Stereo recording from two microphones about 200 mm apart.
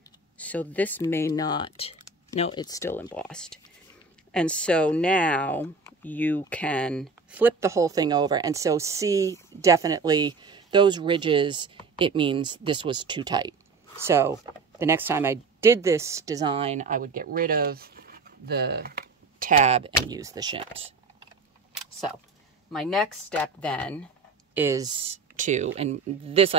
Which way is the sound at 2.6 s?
15° left (ahead or behind).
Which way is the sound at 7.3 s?
10° right (ahead or behind).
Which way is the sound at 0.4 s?
5° left (ahead or behind).